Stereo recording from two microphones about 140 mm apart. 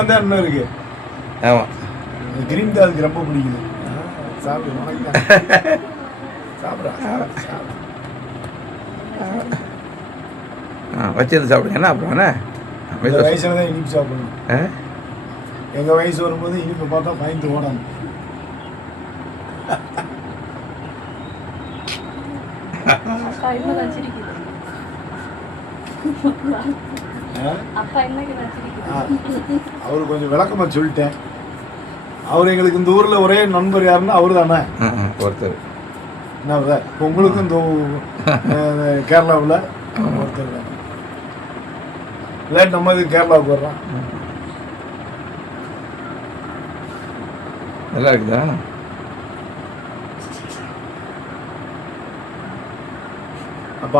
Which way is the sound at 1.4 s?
15° right (ahead or behind).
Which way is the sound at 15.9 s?
20° left (ahead or behind).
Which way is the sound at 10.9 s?
20° right (ahead or behind).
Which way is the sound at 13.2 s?
20° left (ahead or behind).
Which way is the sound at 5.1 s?
15° right (ahead or behind).